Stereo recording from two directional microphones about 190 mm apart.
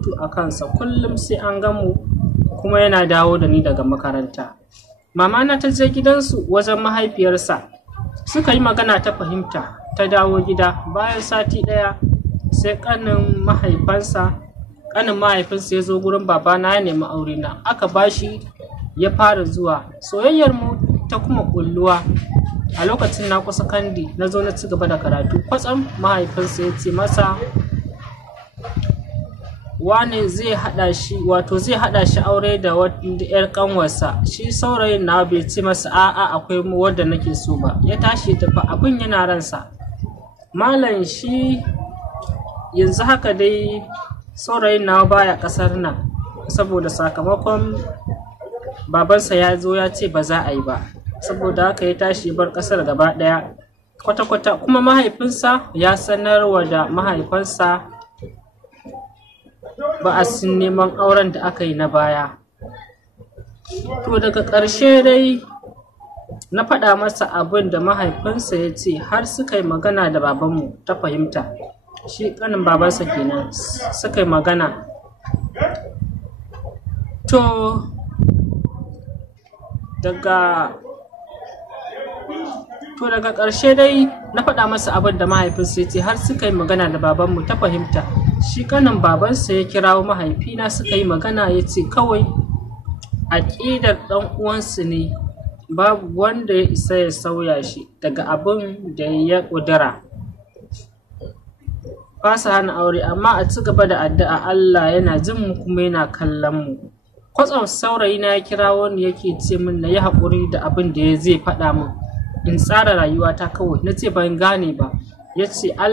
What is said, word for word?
a kansa kullum sai an gamu kuma yana dawo da ni daga makaranta. Mama na ta je gidansu wajen mahaifiyarsa suka yi magana ta fahimta, ta dawo gida. Bayan sati ɗaya sai ƙanin mahaifansa ƙanin mahaifinsa ya zo gurin babana ya nemi aure na, aka bashi ya fara zuwa. Soyayyar mu ta kuma kulluwa. A lokacin na kusa kandi na zo na ci gaba da karatu. Kwatsam mahaifinsa ya ce masa wane zai hada shi wato zai hada shi aure da wata yar kanwarsa. Shi saurayin na bai ce masa a'a akwai wanda nake so ba, ya tashi tafi abin yana ransa. Malam shi yanzu haka dai saurayin na baya kasar nan saboda sakamakon babansa ya zo ya ce ba za a yi ba, saboda haka ya tashi bar kasar gaba daya kwata-kwata. Kuma mahaifinsa ya sanarwa da mahaifansa ba a sun neman auren da aka yi na baya. To daga ƙarshe dai na faɗa masa abin da mahaifinsa ya ce, har suka yi magana da babanmu ta fahimta, shi ƙanin babansa kenan, suka yi magana. To daga to daga ƙarshe dai na faɗa masa abin da mahaifinsa ya ce, har suka yi magana da babanmu ta fahimta. Shi ƙanin babansa ya kirawo mahaifina suka yi magana, ya ce kawai aƙidar ɗan uwansu ne, babu wanda ya isa ya sauya shi daga abin da ya ƙudura. Ba su hana aure, amma a ci gaba da addu'a, Allah yana jin mu kuma yana kallon mu. Kwatsam saurayina ya kirawo ni yake ce min na yi haƙuri da abin da ya zai faɗa min, in tsara rayuwata kawai. Na ce ban gane ba. Ya ce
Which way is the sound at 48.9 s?
15° left (ahead or behind).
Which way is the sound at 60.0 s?
10° left (ahead or behind).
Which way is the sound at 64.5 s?
Centre (ahead or behind).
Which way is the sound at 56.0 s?
Centre (ahead or behind).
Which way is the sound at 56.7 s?
15° left (ahead or behind).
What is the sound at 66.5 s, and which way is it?
Speech, 15° left (ahead or behind).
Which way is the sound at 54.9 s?
15° left (ahead or behind).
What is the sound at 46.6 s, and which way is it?
Speech, 20° left (ahead or behind).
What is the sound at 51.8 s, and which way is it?
Speech, 5° left (ahead or behind).